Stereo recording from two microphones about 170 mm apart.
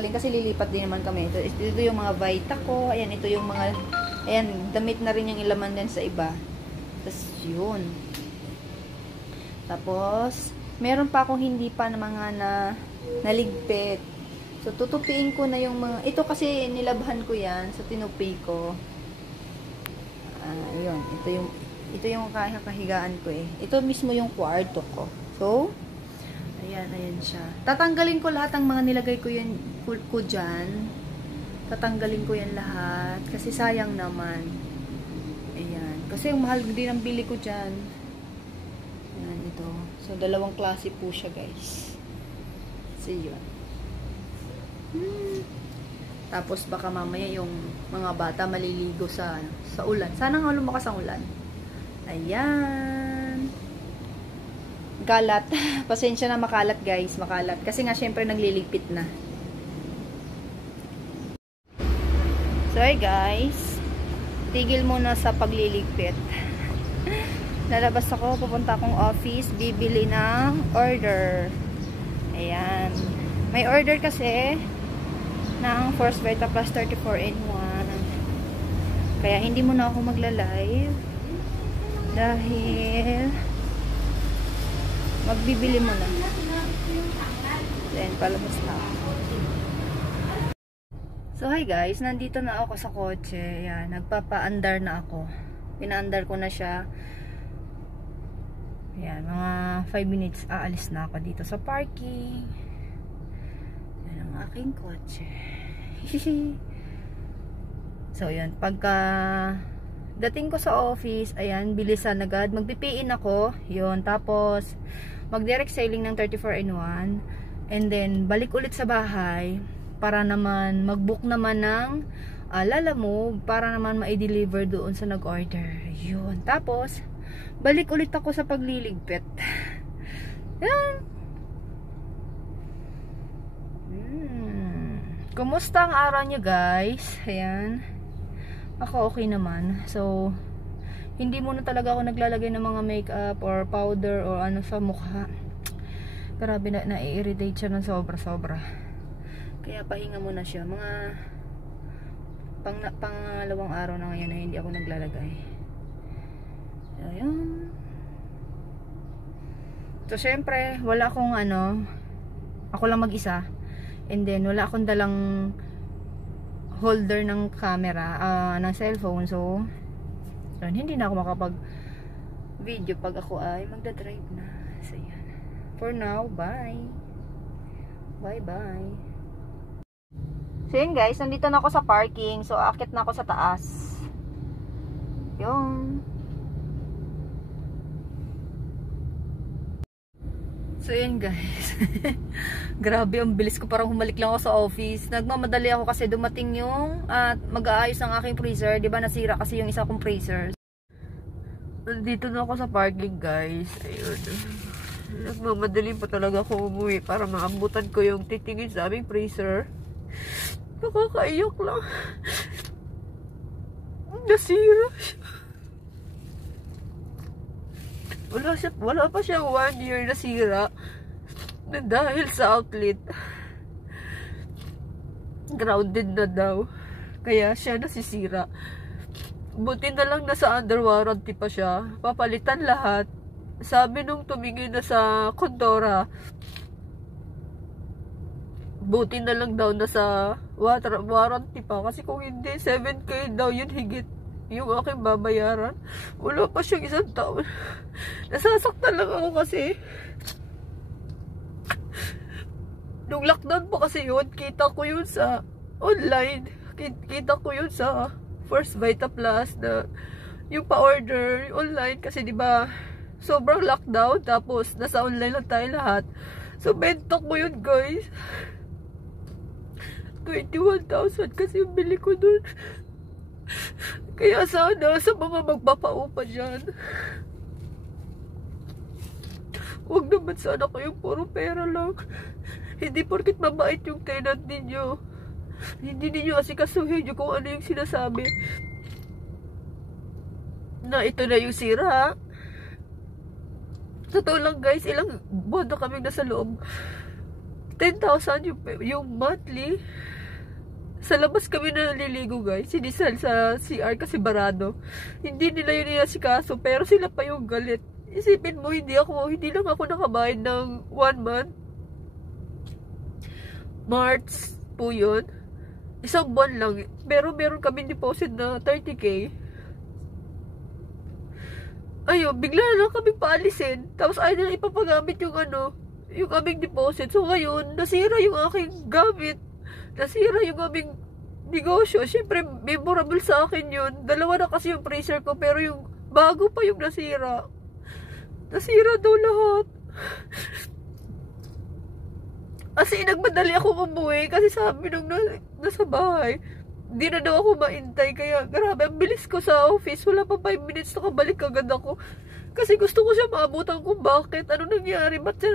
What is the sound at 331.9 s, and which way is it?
Speech, 5° right (ahead or behind).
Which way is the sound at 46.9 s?
10° right (ahead or behind).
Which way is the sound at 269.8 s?
10° right (ahead or behind).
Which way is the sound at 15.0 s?
15° right (ahead or behind).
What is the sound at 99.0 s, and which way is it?
A woman's voice, 10° right (ahead or behind).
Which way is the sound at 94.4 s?
10° right (ahead or behind).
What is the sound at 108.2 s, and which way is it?
A woman's voice, 10° right (ahead or behind).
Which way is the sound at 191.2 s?
5° right (ahead or behind).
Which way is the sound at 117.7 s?
15° right (ahead or behind).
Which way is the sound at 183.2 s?
10° left (ahead or behind).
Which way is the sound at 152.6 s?
10° right (ahead or behind).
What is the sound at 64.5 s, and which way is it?
A woman's voice, 20° right (ahead or behind).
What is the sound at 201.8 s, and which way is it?
Speech, 15° right (ahead or behind).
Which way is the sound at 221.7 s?
10° right (ahead or behind).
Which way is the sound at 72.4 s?
10° right (ahead or behind).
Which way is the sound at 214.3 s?
5° right (ahead or behind).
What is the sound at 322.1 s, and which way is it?
A woman's voice, 10° right (ahead or behind).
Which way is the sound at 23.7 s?
30° right (ahead or behind).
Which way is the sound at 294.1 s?
10° right (ahead or behind).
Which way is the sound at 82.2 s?
10° right (ahead or behind).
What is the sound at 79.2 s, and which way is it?
Speech, 10° right (ahead or behind).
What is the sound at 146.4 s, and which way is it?
Speech, 20° right (ahead or behind).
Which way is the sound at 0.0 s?
20° right (ahead or behind).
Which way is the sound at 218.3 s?
10° right (ahead or behind).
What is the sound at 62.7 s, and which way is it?
Speech, 5° right (ahead or behind).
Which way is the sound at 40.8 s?
50° right (ahead or behind).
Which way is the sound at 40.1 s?
35° right (ahead or behind).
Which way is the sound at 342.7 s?
10° right (ahead or behind).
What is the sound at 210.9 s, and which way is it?
Speech, 10° right (ahead or behind).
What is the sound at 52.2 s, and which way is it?
A woman's voice, 10° right (ahead or behind).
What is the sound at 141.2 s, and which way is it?
Speech, 10° right (ahead or behind).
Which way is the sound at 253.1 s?
5° right (ahead or behind).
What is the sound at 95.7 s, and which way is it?
A woman's voice, 10° right (ahead or behind).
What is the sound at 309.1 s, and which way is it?
A woman's voice, 15° right (ahead or behind).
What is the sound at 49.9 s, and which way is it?
A woman's voice, 15° right (ahead or behind).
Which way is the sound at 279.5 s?
15° right (ahead or behind).